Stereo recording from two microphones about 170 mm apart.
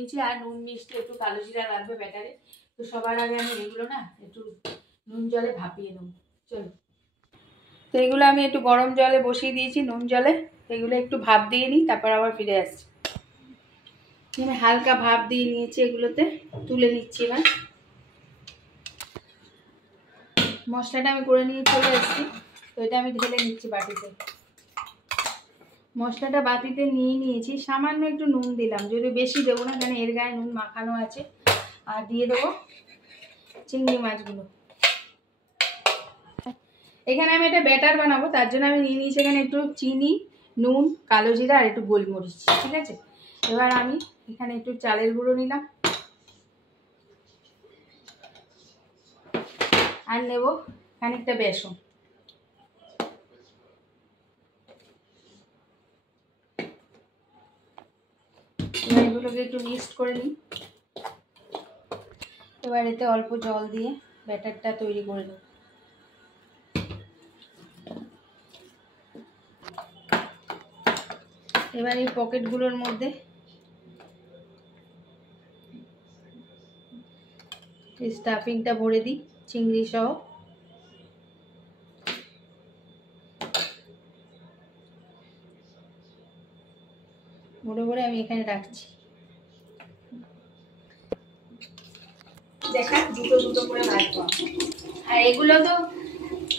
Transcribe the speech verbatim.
নিচে আর নুন মিষ্টি একটু কালো জিরা লাগবে ব্যাটারে। তো সবার আগে আমি এগুলো না একটু নুন জলে ভাপিয়ে নেব। চলো, তো এগুলো আমি একটু গরম জলে বসিয়ে দিয়েছি, নুন জলে। এগুলো একটু ভাপ দিয়ে নিই, তারপর আবার ফিরে আসছি। আমি হালকা ভাপ দিয়ে নিয়েছি, এগুলোতে তুলে নিচ্ছি এবার। মশলাটা আমি করে নিয়ে চলে এসেছি, তো এটা আমি ঢেলে নিচ্ছি বাটিতে। মশলাটা বাটিতে নিয়ে নিয়েছি, সামান্য একটু নুন দিলাম, যদি বেশি দেবো না, কারণ এর গায়ে নুন মাখানো আছে। আর দিয়ে দেবো চিংড়ি মাছগুলো। এখানে আমি একটা ব্যাটার বানাবো, তার জন্য আমি নিয়ে নিয়েছি এখানে একটু চিনি, নুন, কালো জিরা আর একটু গোলমরিচ, ঠিক আছে। এবার আমি এখানে একটু চালের গুঁড়ো নিলাম, আর নেব খানিকটা বেসন। এবার এগুলোকে একটু মিক্সড করে নিই। এবার এতে অল্প জল দিয়ে ব্যাটারটা তৈরি করে নেব। এবার এই পকেটগুলোর মধ্যে স্টাফিংটা ভরে দিই চিংড়ি সহ। ভরে ভরে আমি এখানে রাখছি। দেখা দুটো দুটো করে রাখবো। আর এগুলো তো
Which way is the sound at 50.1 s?
15° left (ahead or behind).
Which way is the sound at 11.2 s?
Centre (ahead or behind).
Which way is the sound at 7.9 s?
5° right (ahead or behind).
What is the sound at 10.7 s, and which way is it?
A woman's voice, 10° left (ahead or behind).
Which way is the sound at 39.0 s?
20° right (ahead or behind).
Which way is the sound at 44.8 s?
15° right (ahead or behind).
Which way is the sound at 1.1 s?
30° left (ahead or behind).